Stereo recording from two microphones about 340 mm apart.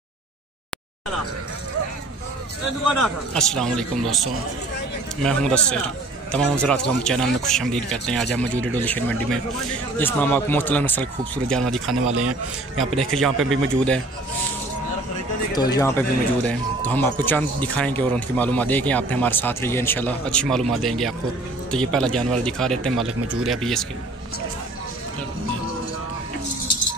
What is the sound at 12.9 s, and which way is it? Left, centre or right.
Speech, centre.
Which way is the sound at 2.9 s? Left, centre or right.
Centre.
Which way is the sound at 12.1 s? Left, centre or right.
Right.